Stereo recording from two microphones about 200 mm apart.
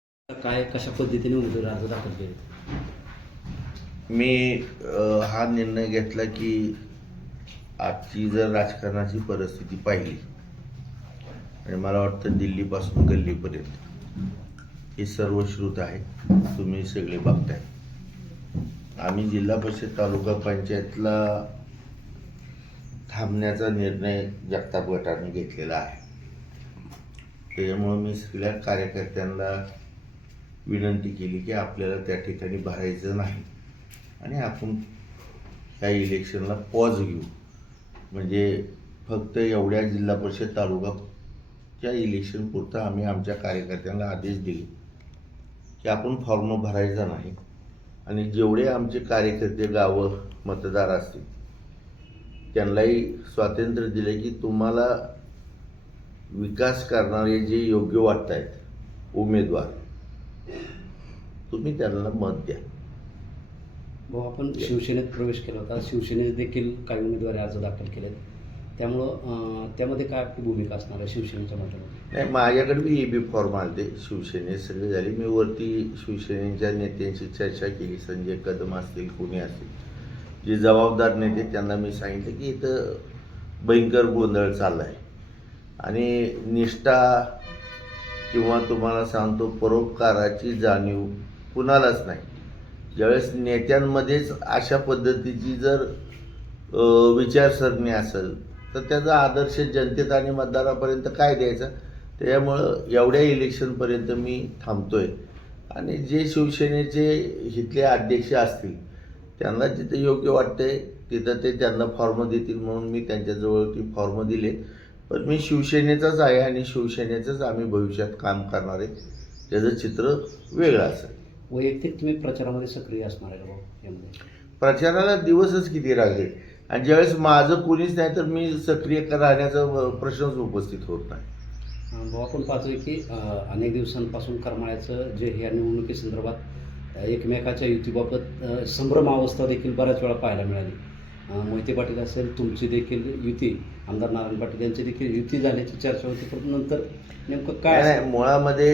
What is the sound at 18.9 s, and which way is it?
Speech, 5° right (ahead or behind).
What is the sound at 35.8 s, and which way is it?
Speech, 20° right (ahead or behind).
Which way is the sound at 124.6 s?
Centre (ahead or behind).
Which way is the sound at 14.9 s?
Centre (ahead or behind).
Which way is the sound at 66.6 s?
30° left (ahead or behind).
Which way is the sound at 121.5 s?
30° left (ahead or behind).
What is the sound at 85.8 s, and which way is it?
A man's voice, centre (ahead or behind).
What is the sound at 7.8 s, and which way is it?
Speech, centre (ahead or behind).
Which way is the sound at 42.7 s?
Centre (ahead or behind).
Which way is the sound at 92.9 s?
Centre (ahead or behind).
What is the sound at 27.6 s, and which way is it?
A man's voice, 20° right (ahead or behind).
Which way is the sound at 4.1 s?
Centre (ahead or behind).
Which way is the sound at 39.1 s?
Centre (ahead or behind).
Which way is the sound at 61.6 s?
5° right (ahead or behind).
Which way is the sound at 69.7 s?
30° left (ahead or behind).